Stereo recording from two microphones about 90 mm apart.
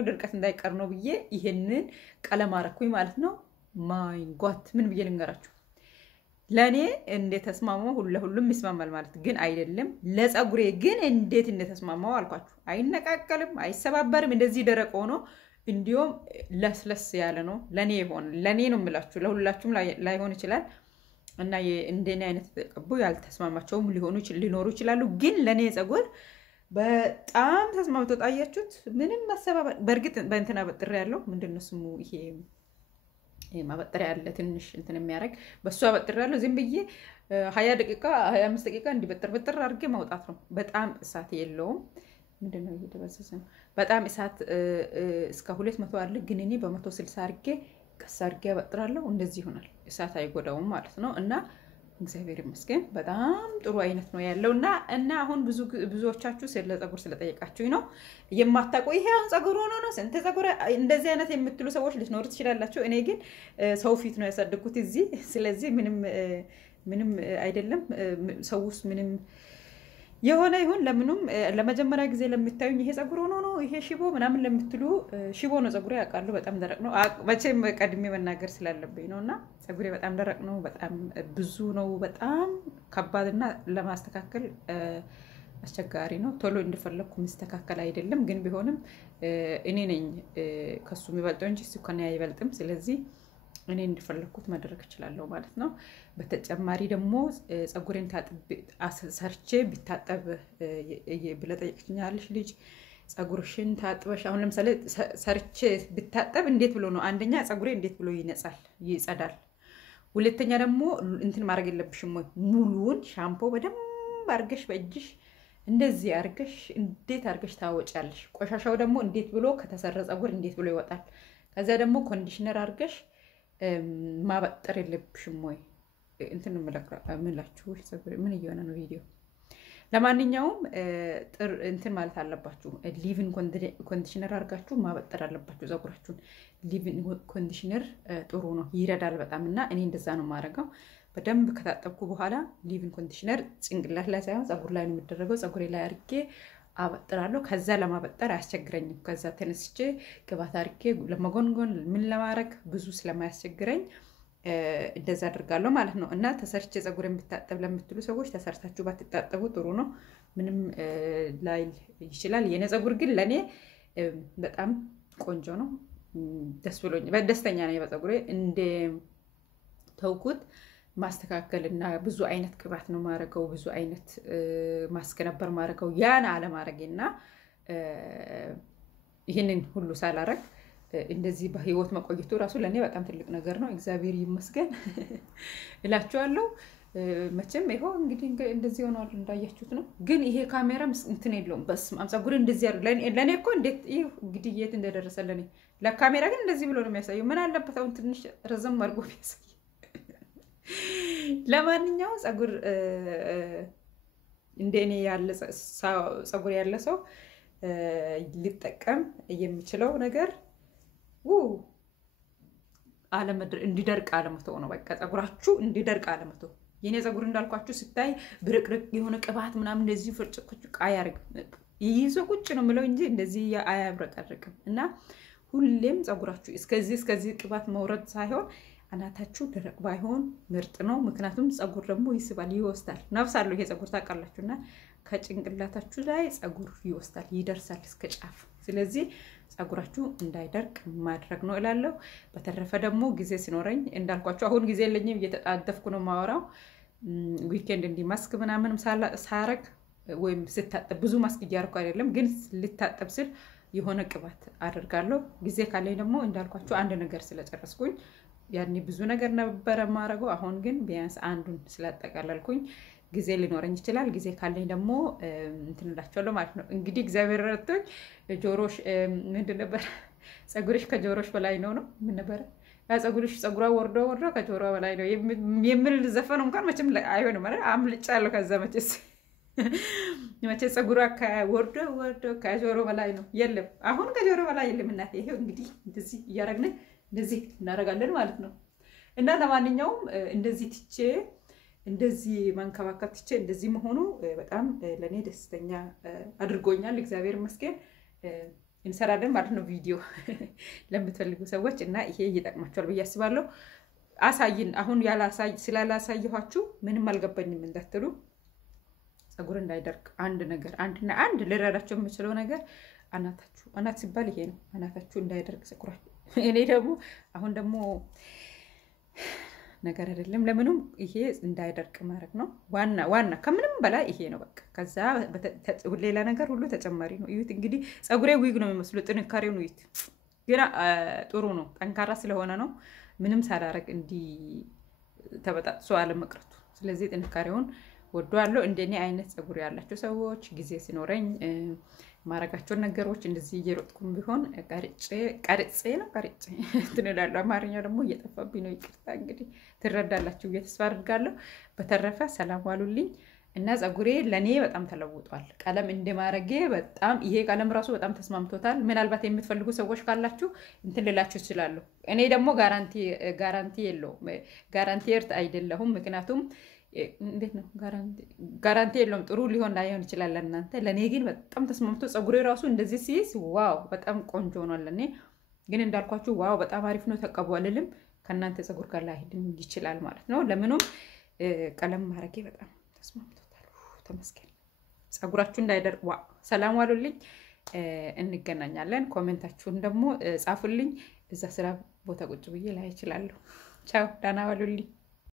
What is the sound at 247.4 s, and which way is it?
A woman's voice, 5° right (ahead or behind).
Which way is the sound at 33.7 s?
10° right (ahead or behind).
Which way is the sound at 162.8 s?
5° right (ahead or behind).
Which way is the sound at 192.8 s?
5° right (ahead or behind).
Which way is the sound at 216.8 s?
15° right (ahead or behind).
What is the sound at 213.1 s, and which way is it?
Speech, 5° right (ahead or behind).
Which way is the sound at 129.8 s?
15° right (ahead or behind).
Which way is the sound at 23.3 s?
10° right (ahead or behind).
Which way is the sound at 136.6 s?
15° right (ahead or behind).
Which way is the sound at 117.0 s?
10° right (ahead or behind).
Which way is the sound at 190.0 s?
20° right (ahead or behind).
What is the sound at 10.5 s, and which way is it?
A woman's voice, 5° left (ahead or behind).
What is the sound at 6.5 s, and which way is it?
A woman's voice, 5° right (ahead or behind).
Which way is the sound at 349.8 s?
10° right (ahead or behind).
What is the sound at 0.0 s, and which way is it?
A woman's voice, 10° right (ahead or behind).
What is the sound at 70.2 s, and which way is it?
Speech, 10° right (ahead or behind).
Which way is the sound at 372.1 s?
15° right (ahead or behind).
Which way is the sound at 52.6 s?
10° right (ahead or behind).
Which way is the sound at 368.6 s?
10° right (ahead or behind).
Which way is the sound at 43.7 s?
10° right (ahead or behind).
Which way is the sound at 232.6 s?
5° right (ahead or behind).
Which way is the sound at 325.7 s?
Centre (ahead or behind).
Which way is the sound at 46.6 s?
10° right (ahead or behind).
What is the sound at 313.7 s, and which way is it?
Speech, centre (ahead or behind).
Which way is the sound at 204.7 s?
15° right (ahead or behind).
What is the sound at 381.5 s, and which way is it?
Speech, 5° left (ahead or behind).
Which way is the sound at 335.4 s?
Centre (ahead or behind).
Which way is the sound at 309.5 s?
5° right (ahead or behind).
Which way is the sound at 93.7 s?
10° right (ahead or behind).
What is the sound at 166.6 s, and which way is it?
A woman's voice, 10° right (ahead or behind).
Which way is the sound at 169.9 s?
10° right (ahead or behind).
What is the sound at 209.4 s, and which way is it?
Speech, 5° right (ahead or behind).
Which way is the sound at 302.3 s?
10° right (ahead or behind).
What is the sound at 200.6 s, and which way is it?
A woman's voice, 20° right (ahead or behind).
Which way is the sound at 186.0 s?
15° right (ahead or behind).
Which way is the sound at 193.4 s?
20° right (ahead or behind).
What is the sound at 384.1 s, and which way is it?
Speech, 5° left (ahead or behind).